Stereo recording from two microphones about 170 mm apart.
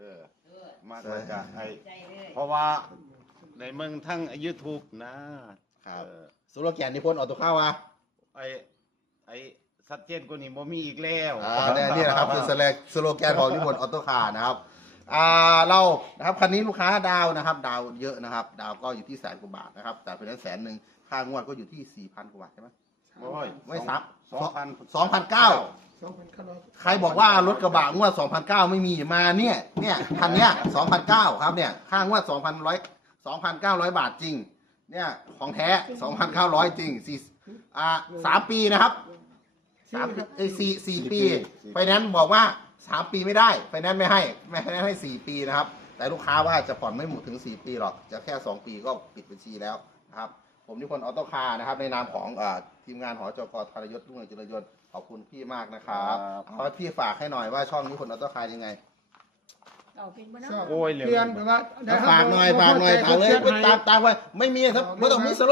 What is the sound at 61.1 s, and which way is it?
A man's voice, 90° right.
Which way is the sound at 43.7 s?
15° left (ahead or behind).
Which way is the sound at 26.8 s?
15° left (ahead or behind).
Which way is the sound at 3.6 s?
5° right (ahead or behind).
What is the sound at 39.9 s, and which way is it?
Speech, 10° left (ahead or behind).